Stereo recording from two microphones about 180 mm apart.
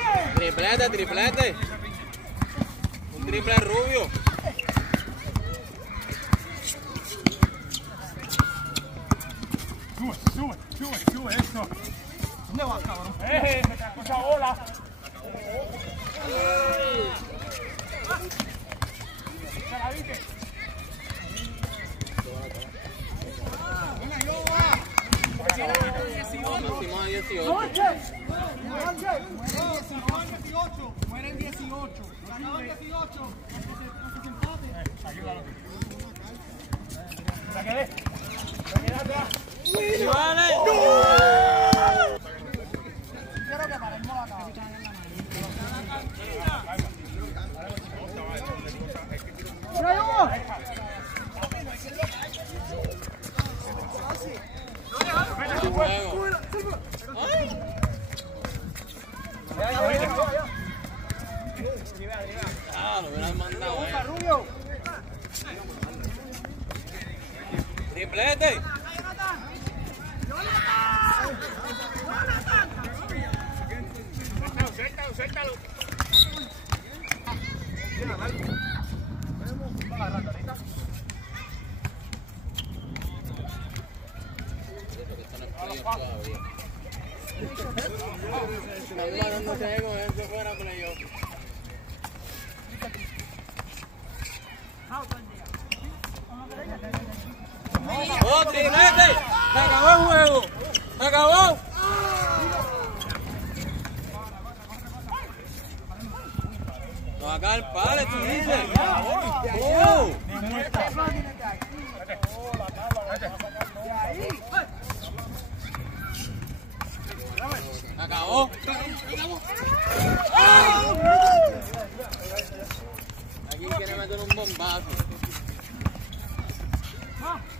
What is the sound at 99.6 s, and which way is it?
A man's voice, 25° right (ahead or behind).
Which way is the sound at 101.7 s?
55° right (ahead or behind).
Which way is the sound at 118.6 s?
65° right (ahead or behind).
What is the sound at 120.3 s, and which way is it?
Speech, 50° right (ahead or behind).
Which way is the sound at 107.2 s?
45° right (ahead or behind).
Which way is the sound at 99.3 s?
55° right (ahead or behind).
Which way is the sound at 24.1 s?
45° right (ahead or behind).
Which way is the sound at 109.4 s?
45° right (ahead or behind).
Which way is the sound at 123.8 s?
20° right (ahead or behind).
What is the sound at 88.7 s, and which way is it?
Speech, 60° right (ahead or behind).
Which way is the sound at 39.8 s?
45° right (ahead or behind).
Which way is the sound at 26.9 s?
75° right (ahead or behind).